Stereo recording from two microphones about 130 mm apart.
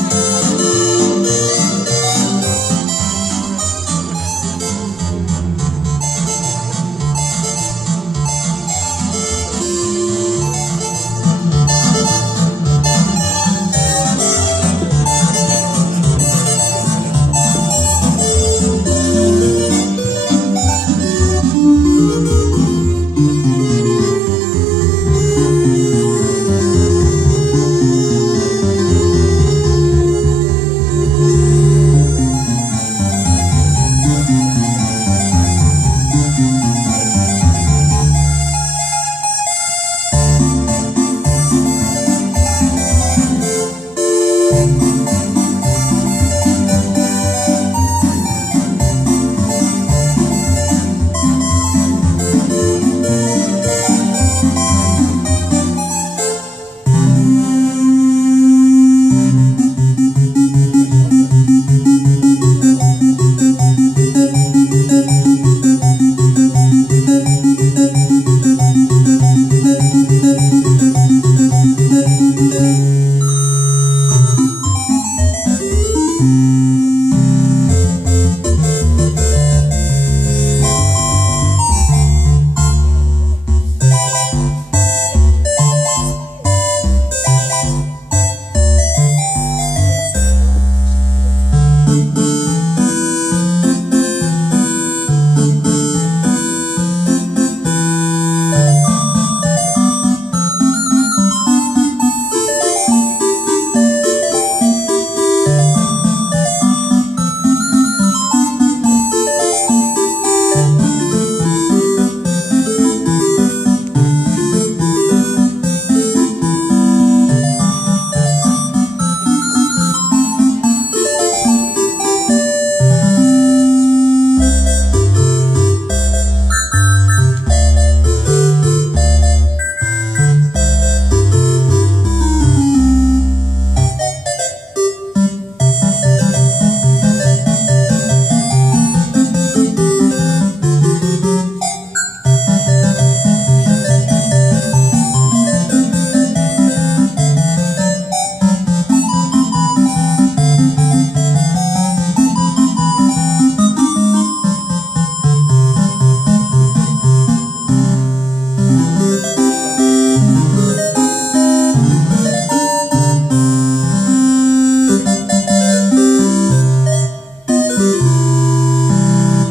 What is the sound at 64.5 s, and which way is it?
Music, 5° right (ahead or behind).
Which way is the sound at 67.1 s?
5° right (ahead or behind).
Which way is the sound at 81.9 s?
15° left (ahead or behind).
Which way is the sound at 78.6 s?
15° left (ahead or behind).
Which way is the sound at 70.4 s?
20° left (ahead or behind).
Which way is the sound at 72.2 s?
20° left (ahead or behind).